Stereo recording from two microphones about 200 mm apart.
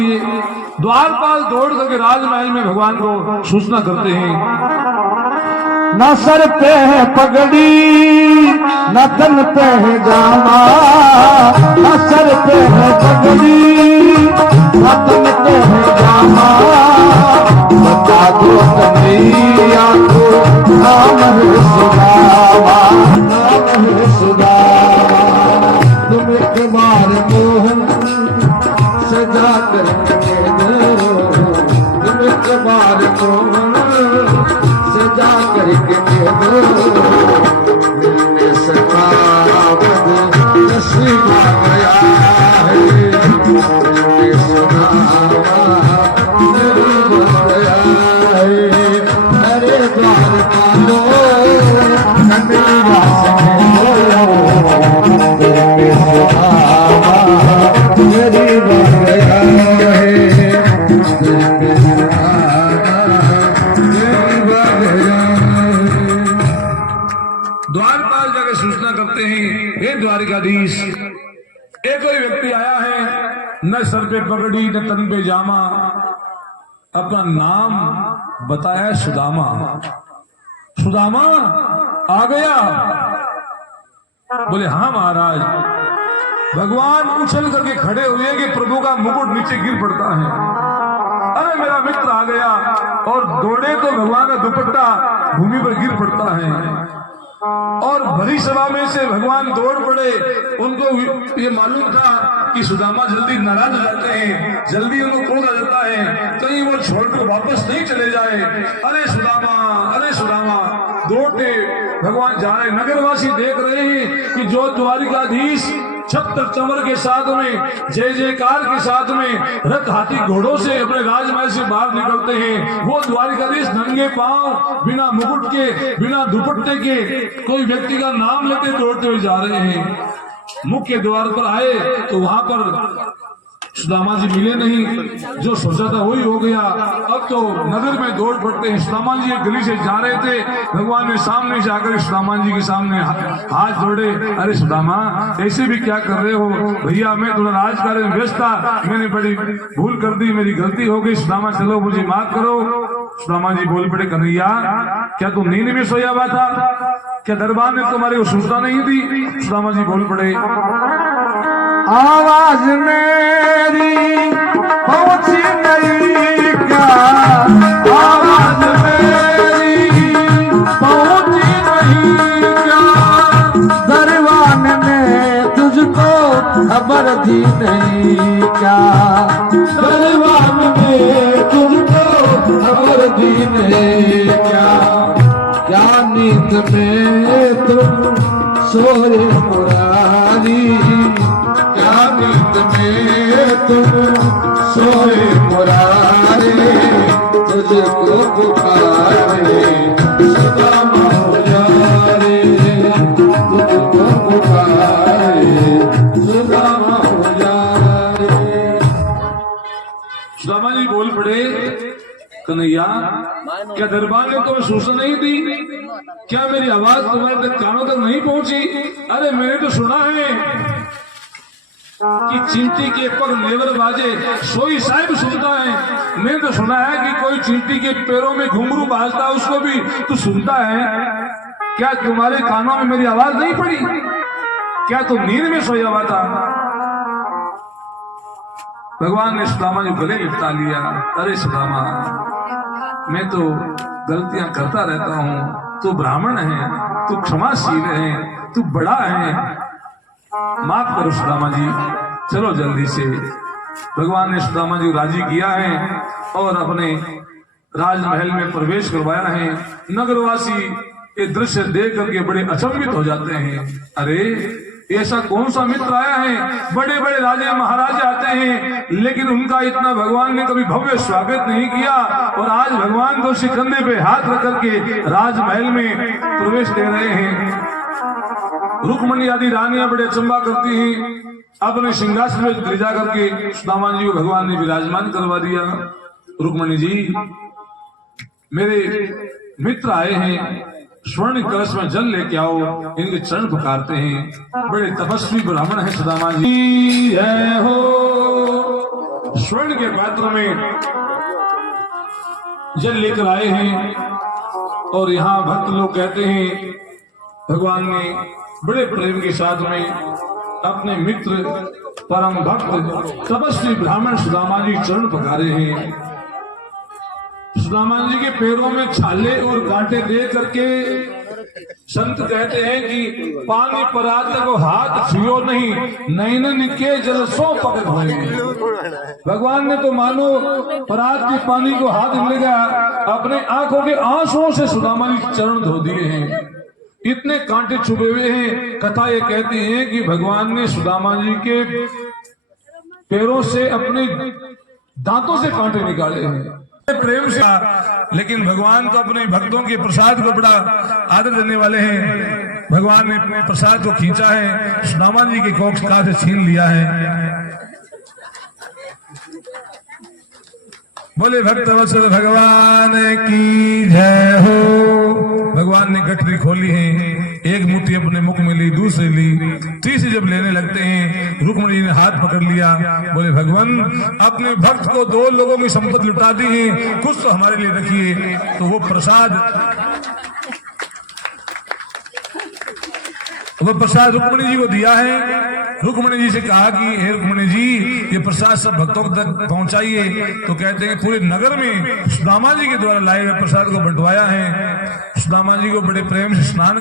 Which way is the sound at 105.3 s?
50° left (ahead or behind).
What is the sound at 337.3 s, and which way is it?
A man's voice, 30° left (ahead or behind).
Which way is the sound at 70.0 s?
50° left (ahead or behind).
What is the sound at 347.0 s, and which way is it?
A man's voice, 45° left (ahead or behind).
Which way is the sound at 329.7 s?
35° right (ahead or behind).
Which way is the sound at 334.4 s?
15° left (ahead or behind).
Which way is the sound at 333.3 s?
Centre (ahead or behind).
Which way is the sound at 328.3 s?
15° left (ahead or behind).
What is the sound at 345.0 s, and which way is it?
A man's voice, 25° left (ahead or behind).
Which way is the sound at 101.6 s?
60° left (ahead or behind).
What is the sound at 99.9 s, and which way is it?
A man's voice, 35° left (ahead or behind).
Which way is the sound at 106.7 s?
50° left (ahead or behind).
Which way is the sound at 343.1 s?
30° left (ahead or behind).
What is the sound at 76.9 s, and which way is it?
A man's voice, 35° left (ahead or behind).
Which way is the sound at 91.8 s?
10° left (ahead or behind).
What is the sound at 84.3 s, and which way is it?
Speech, 25° left (ahead or behind).